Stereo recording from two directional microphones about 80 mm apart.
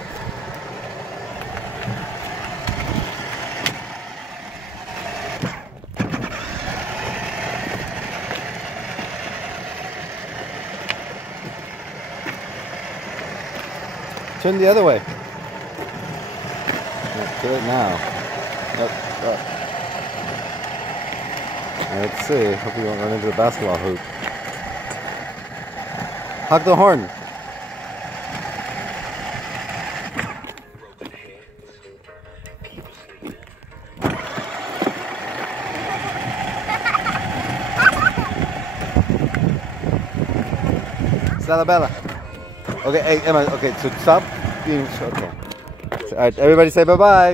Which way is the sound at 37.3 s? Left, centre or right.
Centre.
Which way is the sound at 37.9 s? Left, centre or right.
Right.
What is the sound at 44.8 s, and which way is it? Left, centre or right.
Speech, centre.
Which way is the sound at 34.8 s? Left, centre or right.
Right.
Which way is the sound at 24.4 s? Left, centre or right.
Centre.